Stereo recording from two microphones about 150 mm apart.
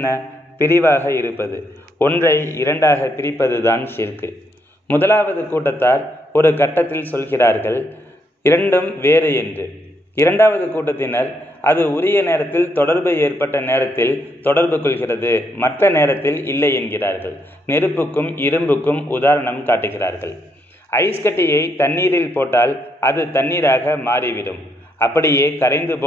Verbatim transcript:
பிரிவாக இருப்பது. ஒன்றை இரண்டாக பிரிப்பதுதான் ஷிர்க். முதலாவது கூட்டத்தார் ஒரு கட்டத்தில் சொல்கிறார்கள் இரண்டும் வேறு என்று. இரண்டாவது கூட்டத்தினர் அது உரிய நேரத்தில் தொடர்பு ஏற்பட்ட நேரத்தில் தொடர்பு கொள்கிறது, மற்ற நேரத்தில் இல்லை என்கிறார்கள். நெருப்புக்கும் இரும்புக்கும் உதாரணம் காட்டுகிறார்கள். ஐஸ் கட்டியை தண்ணீரில் போட்டால் அது தண்ணீராக மாறிவிடும், அப்படியே கரைந்து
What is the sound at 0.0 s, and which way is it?
A man's voice, 15° left (ahead or behind).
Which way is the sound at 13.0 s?
15° left (ahead or behind).